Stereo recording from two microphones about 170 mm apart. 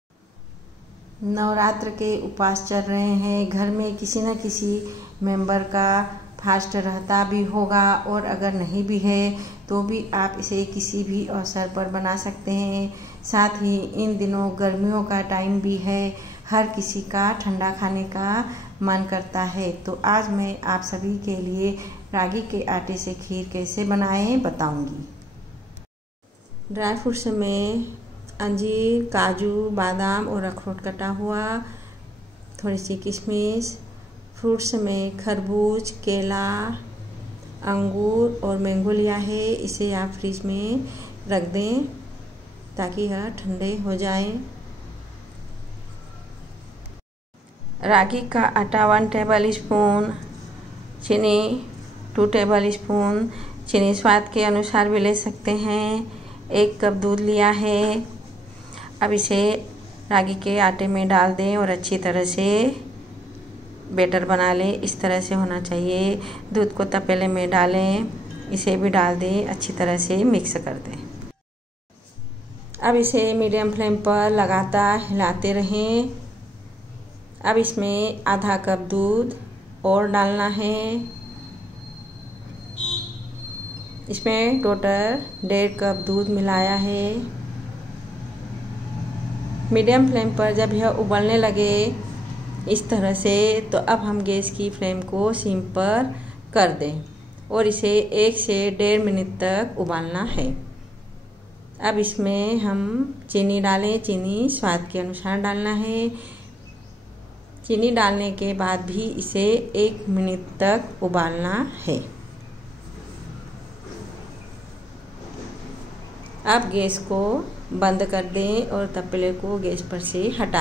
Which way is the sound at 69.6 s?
30° right (ahead or behind).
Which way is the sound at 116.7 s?
10° right (ahead or behind).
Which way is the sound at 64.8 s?
30° right (ahead or behind).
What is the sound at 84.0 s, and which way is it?
A woman's voice, 10° right (ahead or behind).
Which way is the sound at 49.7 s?
30° right (ahead or behind).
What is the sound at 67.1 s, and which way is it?
A woman's voice, centre (ahead or behind).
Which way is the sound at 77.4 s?
10° right (ahead or behind).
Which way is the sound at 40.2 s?
15° right (ahead or behind).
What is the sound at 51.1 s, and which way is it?
A woman's voice, 5° right (ahead or behind).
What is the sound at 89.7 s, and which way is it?
A woman's voice, 10° right (ahead or behind).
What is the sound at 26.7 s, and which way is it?
A woman's voice, 15° right (ahead or behind).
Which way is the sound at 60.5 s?
30° right (ahead or behind).